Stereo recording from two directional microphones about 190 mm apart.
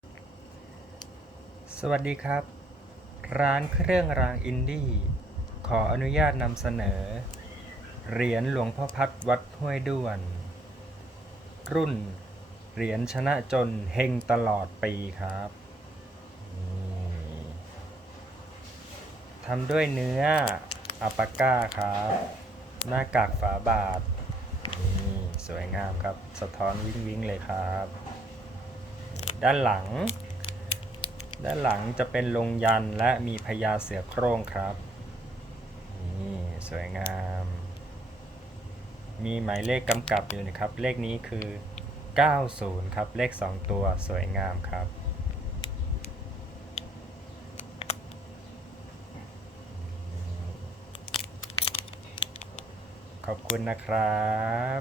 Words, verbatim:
สวัสดีครับร้านเครื่องรางอินดี้ขออนุญาตนำเสนอเหรียญหลวงพ่อพัดวัดห้วยด้วนรุ่นเหรียญชนะจนเฮงตลอดปีครับทำด้วยเนื้ออัลปาก้าครับหน้ากากฝาบาทนี่สวยงามครับสะท้อนวิ้งวิ้งเลยครับด้านหลังด้านหลังจะเป็นลงยันและมีพญาเสือโคร่งครับนี่สวยงามมีหมายเลขกำกับอยู่นะครับเลขนี้คือเก้าสิบครับเลขสองตัวสวยงามครับขอบคุณนะครับ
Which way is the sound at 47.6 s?
35° left (ahead or behind).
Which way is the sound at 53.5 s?
5° right (ahead or behind).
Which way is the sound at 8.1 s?
5° right (ahead or behind).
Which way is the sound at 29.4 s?
5° right (ahead or behind).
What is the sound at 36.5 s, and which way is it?
Speech, 5° right (ahead or behind).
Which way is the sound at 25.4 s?
5° right (ahead or behind).